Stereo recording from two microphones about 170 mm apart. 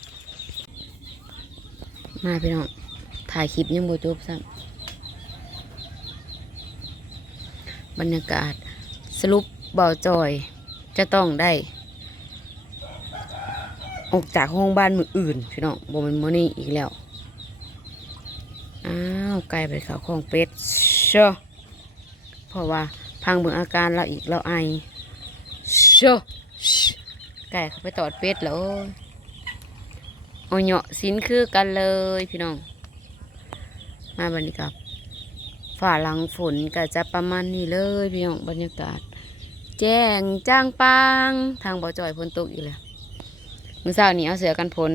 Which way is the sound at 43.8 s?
5° left (ahead or behind).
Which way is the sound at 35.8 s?
10° left (ahead or behind).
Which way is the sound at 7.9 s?
Centre (ahead or behind).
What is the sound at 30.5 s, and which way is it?
Speech, 10° left (ahead or behind).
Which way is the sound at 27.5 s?
10° left (ahead or behind).